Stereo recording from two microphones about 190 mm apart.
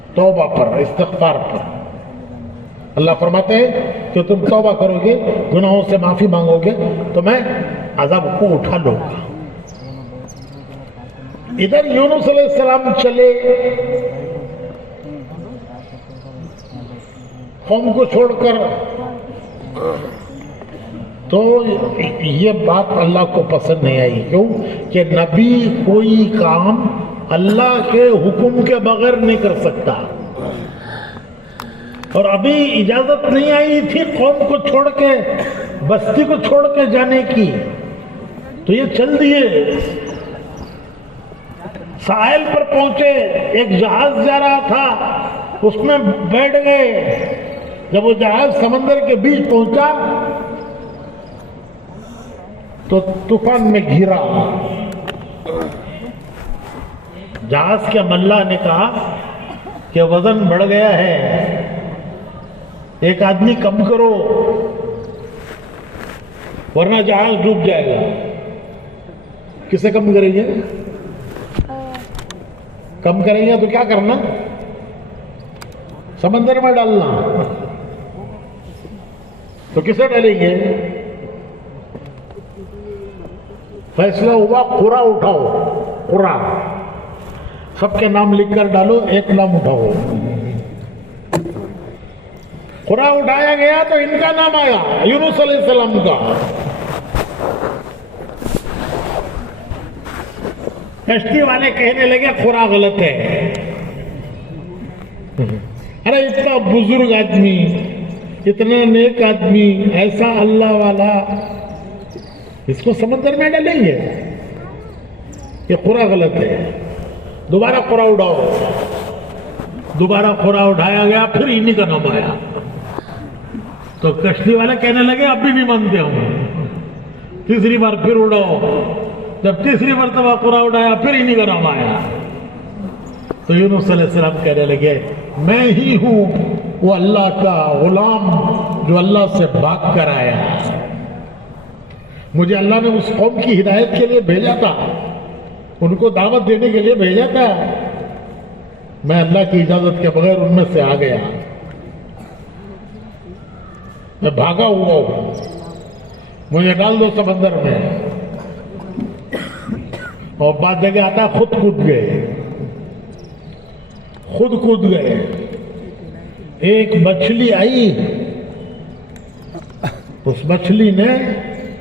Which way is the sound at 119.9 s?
50° right (ahead or behind).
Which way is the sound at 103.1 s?
50° right (ahead or behind).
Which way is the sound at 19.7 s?
25° right (ahead or behind).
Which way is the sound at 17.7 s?
40° right (ahead or behind).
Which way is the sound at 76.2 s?
60° right (ahead or behind).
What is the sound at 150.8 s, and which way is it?
A man's voice, 55° right (ahead or behind).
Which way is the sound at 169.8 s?
65° right (ahead or behind).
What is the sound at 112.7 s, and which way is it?
A man's voice, 50° right (ahead or behind).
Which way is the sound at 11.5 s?
40° right (ahead or behind).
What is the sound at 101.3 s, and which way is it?
A man's voice, 70° right (ahead or behind).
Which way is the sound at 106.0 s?
55° right (ahead or behind).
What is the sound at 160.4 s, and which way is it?
A man's voice, 70° right (ahead or behind).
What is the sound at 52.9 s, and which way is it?
A man's voice, 40° right (ahead or behind).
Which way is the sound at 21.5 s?
40° right (ahead or behind).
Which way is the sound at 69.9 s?
50° right (ahead or behind).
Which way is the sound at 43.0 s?
40° right (ahead or behind).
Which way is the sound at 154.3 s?
50° right (ahead or behind).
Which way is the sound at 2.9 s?
40° right (ahead or behind).